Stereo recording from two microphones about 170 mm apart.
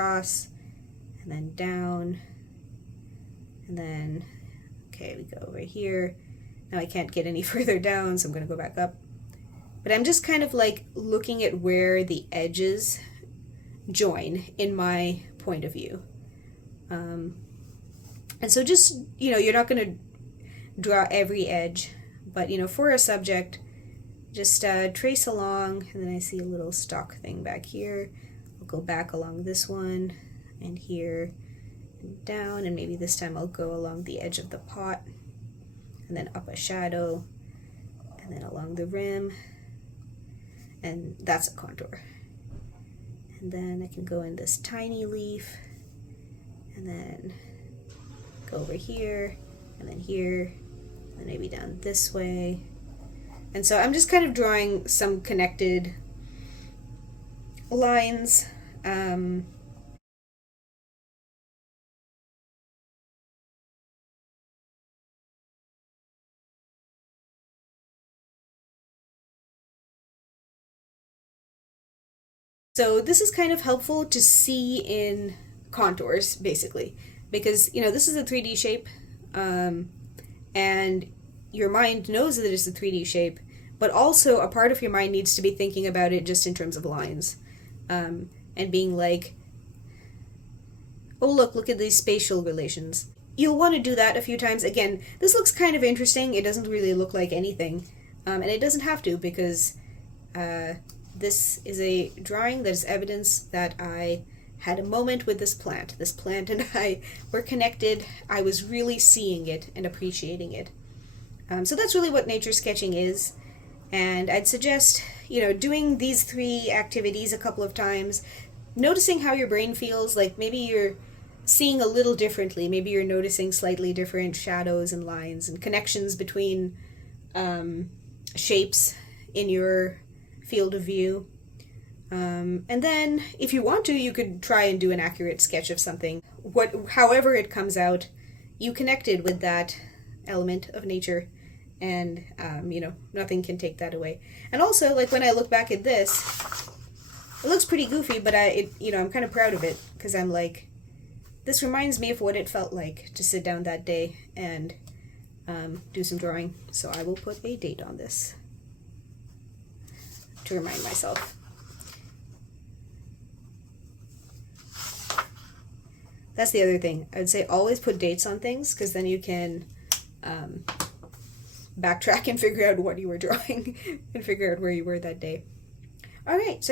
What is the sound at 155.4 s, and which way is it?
Speech, 45° left (ahead or behind).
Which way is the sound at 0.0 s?
55° left (ahead or behind).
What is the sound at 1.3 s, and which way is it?
Speech, 55° left (ahead or behind).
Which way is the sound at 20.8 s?
55° left (ahead or behind).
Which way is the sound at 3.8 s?
55° left (ahead or behind).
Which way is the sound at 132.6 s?
55° left (ahead or behind).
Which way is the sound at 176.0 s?
45° left (ahead or behind).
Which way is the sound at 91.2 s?
55° left (ahead or behind).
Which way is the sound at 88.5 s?
50° left (ahead or behind).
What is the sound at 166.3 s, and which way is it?
Speech, 55° left (ahead or behind).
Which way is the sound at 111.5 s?
50° left (ahead or behind).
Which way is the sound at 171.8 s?
45° left (ahead or behind).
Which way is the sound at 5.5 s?
55° left (ahead or behind).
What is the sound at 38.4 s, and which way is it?
Speech, 55° left (ahead or behind).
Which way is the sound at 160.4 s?
50° left (ahead or behind).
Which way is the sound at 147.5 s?
50° left (ahead or behind).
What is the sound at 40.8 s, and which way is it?
A woman's voice, 55° left (ahead or behind).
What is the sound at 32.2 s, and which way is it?
Speech, 55° left (ahead or behind).